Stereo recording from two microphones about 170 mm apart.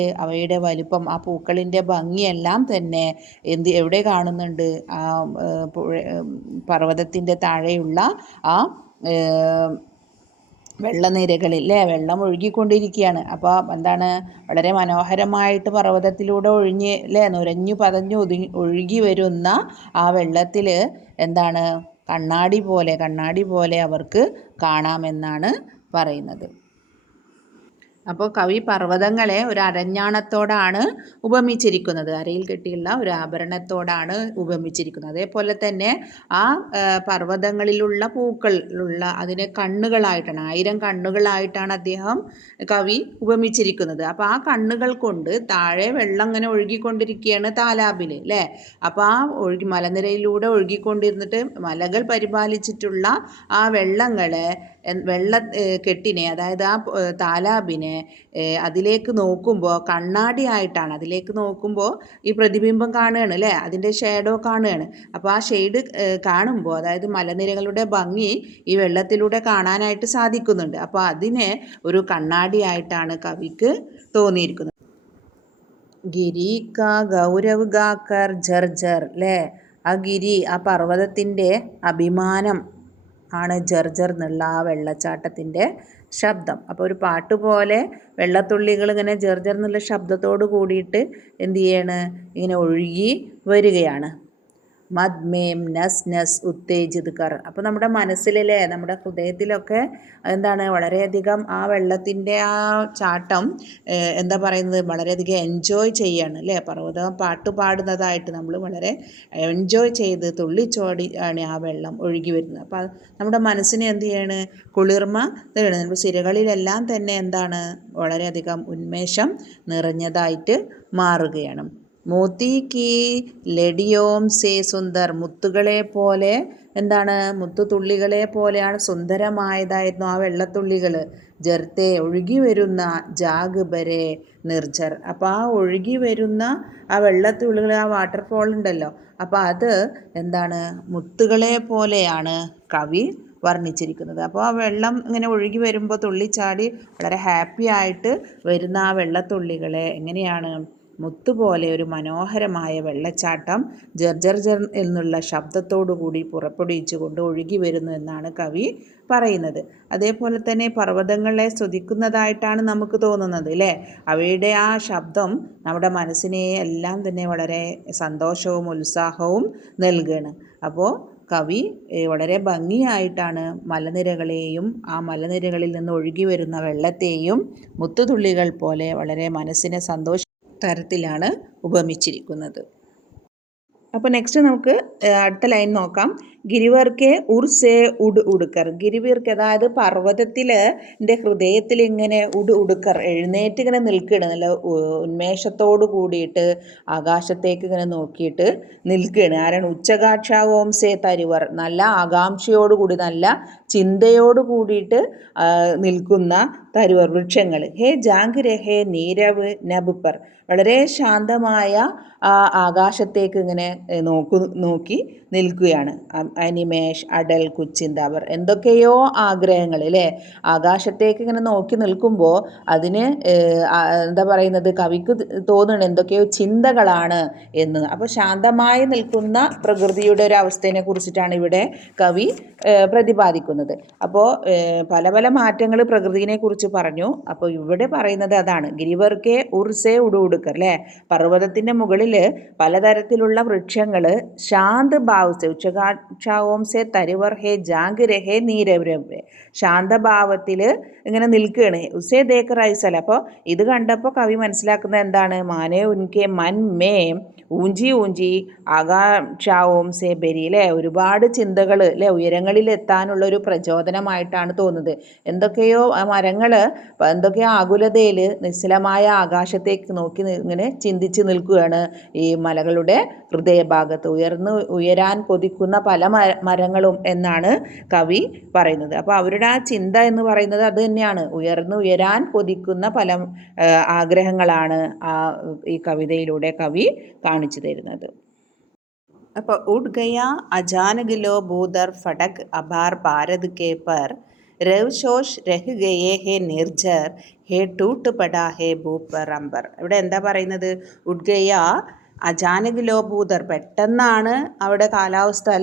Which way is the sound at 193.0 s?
55° right (ahead or behind).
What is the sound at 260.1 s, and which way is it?
A woman's voice, centre (ahead or behind).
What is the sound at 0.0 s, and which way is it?
Speech, 35° right (ahead or behind).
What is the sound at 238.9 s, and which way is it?
A woman's voice, 35° right (ahead or behind).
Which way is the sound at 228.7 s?
55° right (ahead or behind).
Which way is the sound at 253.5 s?
35° right (ahead or behind).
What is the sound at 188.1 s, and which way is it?
Speech, 40° right (ahead or behind).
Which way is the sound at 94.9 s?
20° right (ahead or behind).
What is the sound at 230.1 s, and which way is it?
A woman's voice, 35° right (ahead or behind).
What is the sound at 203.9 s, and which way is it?
Speech, 25° right (ahead or behind).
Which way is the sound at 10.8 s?
35° right (ahead or behind).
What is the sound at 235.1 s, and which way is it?
Speech, 35° right (ahead or behind).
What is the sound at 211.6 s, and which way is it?
A woman's voice, 30° right (ahead or behind).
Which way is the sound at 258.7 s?
25° right (ahead or behind).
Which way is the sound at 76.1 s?
25° right (ahead or behind).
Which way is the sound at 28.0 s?
5° right (ahead or behind).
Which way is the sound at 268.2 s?
30° right (ahead or behind).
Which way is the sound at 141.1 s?
20° right (ahead or behind).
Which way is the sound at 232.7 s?
30° right (ahead or behind).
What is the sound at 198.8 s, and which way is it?
Speech, 45° right (ahead or behind).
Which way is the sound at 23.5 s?
40° right (ahead or behind).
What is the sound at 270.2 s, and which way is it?
Speech, 20° right (ahead or behind).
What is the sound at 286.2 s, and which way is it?
Speech, 35° right (ahead or behind).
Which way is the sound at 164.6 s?
30° right (ahead or behind).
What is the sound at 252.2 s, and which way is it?
A woman's voice, 25° right (ahead or behind).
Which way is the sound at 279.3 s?
40° right (ahead or behind).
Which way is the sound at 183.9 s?
40° right (ahead or behind).